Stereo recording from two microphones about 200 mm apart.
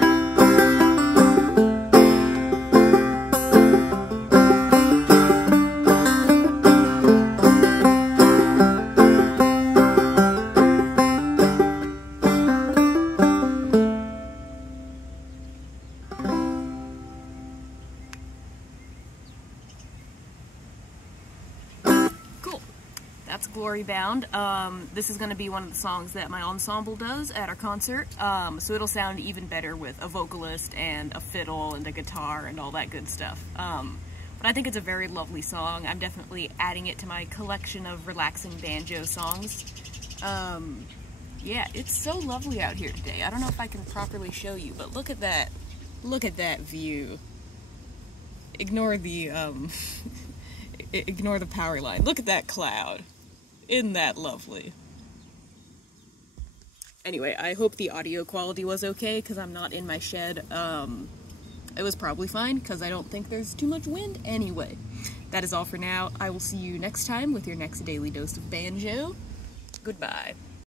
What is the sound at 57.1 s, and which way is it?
Speech, 15° left (ahead or behind).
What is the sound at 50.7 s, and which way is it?
Speech, 25° left (ahead or behind).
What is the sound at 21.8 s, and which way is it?
Music, 10° right (ahead or behind).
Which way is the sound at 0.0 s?
10° right (ahead or behind).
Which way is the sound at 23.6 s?
10° left (ahead or behind).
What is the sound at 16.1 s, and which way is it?
Music, 10° right (ahead or behind).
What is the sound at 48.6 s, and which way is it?
Speech, 35° left (ahead or behind).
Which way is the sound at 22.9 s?
10° left (ahead or behind).